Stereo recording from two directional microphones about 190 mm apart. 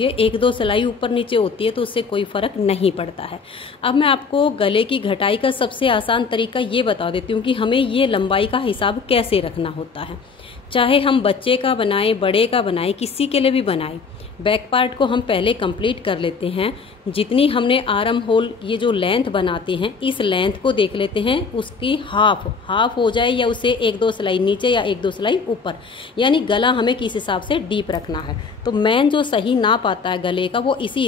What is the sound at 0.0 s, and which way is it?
A woman's voice, 30° left (ahead or behind).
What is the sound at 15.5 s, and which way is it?
A woman's voice, 25° left (ahead or behind).